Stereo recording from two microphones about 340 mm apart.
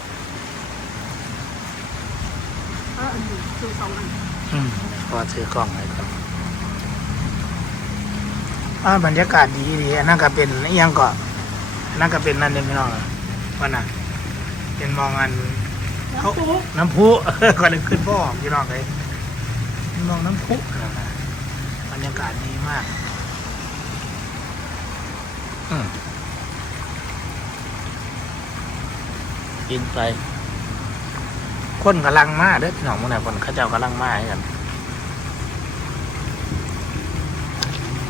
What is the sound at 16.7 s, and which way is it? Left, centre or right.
Speech, centre.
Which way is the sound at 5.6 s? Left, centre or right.
Centre.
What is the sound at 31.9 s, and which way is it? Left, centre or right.
Speech, centre.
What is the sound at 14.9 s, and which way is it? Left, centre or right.
Speech, centre.